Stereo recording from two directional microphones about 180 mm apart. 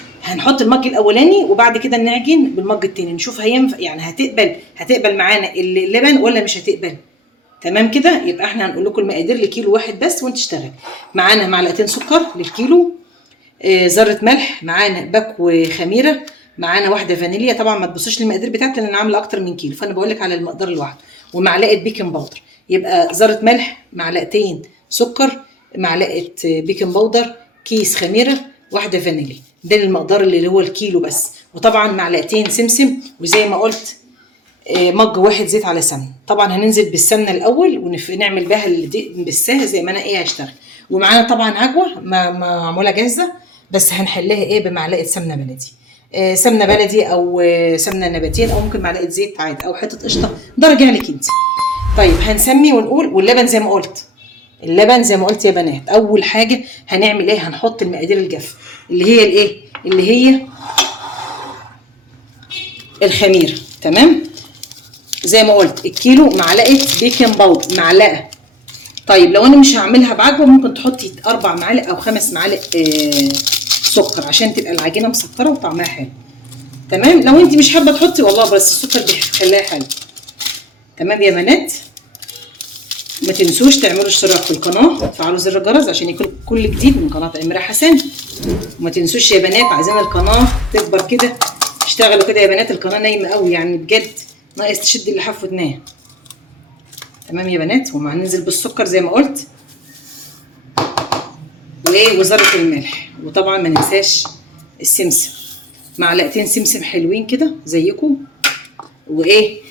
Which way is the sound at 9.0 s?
35° left (ahead or behind).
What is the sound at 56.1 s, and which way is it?
Speech, 35° left (ahead or behind).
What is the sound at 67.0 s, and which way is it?
Speech, 45° left (ahead or behind).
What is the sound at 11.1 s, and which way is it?
A woman's voice, 35° left (ahead or behind).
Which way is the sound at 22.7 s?
40° left (ahead or behind).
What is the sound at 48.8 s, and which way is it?
Speech, 55° left (ahead or behind).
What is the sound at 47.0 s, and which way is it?
Speech, 45° left (ahead or behind).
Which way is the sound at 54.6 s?
20° left (ahead or behind).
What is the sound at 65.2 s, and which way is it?
Speech, 45° left (ahead or behind).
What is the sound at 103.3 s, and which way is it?
Speech, 40° left (ahead or behind).